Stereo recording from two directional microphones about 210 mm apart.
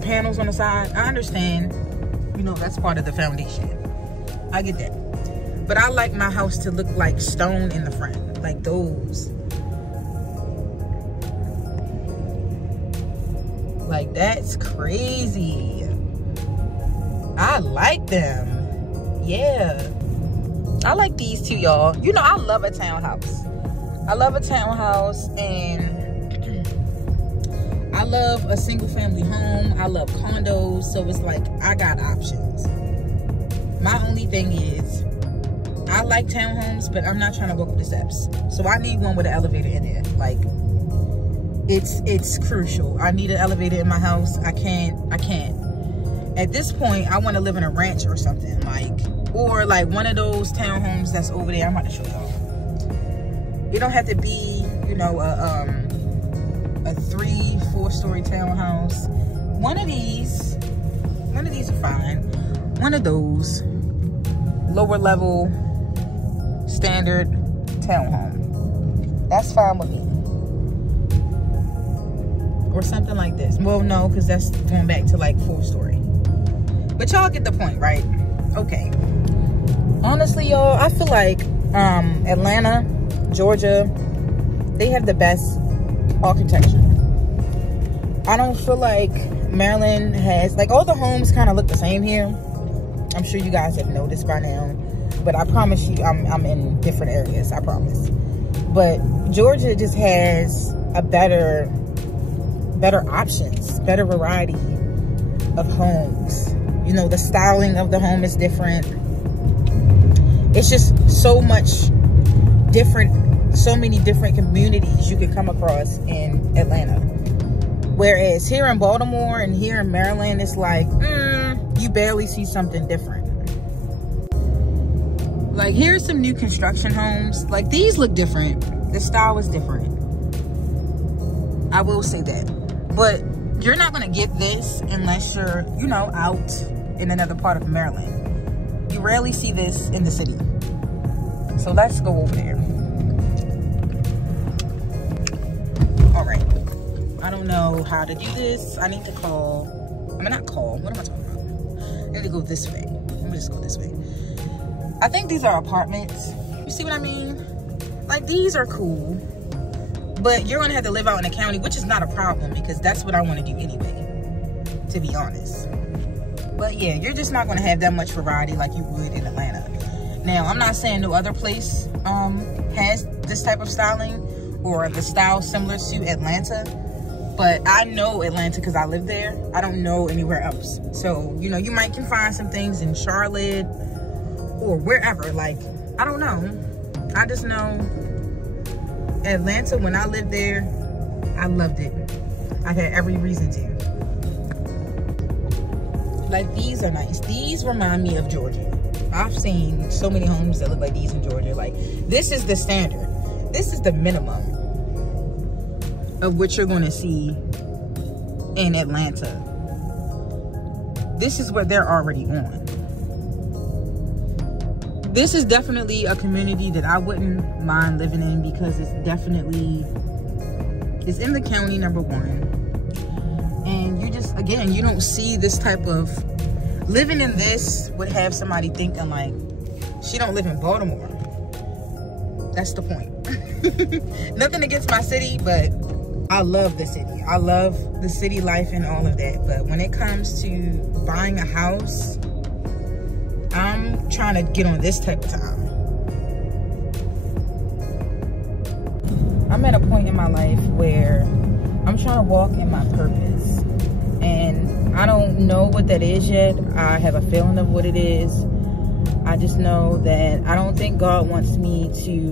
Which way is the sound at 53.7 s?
10° right (ahead or behind).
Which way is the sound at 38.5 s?
15° right (ahead or behind).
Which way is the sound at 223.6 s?
10° right (ahead or behind).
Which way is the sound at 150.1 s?
30° right (ahead or behind).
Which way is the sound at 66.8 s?
20° right (ahead or behind).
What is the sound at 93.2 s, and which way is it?
Speech, 15° left (ahead or behind).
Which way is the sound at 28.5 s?
30° right (ahead or behind).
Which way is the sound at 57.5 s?
15° right (ahead or behind).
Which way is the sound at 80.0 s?
25° left (ahead or behind).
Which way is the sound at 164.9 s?
20° right (ahead or behind).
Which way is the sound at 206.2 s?
20° right (ahead or behind).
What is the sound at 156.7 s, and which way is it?
A woman's voice, 20° right (ahead or behind).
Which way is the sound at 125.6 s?
20° right (ahead or behind).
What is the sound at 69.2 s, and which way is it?
Speech, centre (ahead or behind).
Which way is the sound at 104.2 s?
10° left (ahead or behind).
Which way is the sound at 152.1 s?
20° right (ahead or behind).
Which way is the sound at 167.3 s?
10° right (ahead or behind).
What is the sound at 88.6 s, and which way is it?
Speech, 10° left (ahead or behind).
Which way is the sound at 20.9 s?
25° right (ahead or behind).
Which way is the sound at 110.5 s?
15° left (ahead or behind).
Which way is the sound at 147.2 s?
30° right (ahead or behind).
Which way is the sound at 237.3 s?
10° right (ahead or behind).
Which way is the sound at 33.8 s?
20° right (ahead or behind).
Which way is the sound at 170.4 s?
20° right (ahead or behind).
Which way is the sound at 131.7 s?
20° right (ahead or behind).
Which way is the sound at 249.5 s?
10° left (ahead or behind).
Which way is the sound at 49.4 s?
20° right (ahead or behind).